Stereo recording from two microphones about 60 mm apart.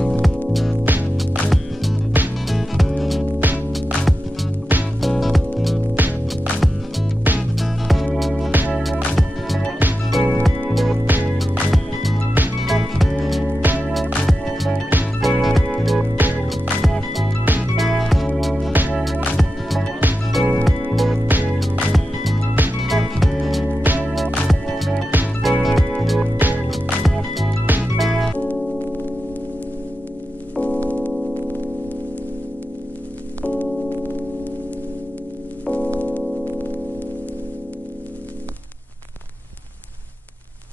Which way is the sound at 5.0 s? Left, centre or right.
Centre.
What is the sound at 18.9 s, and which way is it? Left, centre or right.
Music, centre.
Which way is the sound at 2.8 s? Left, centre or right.
Centre.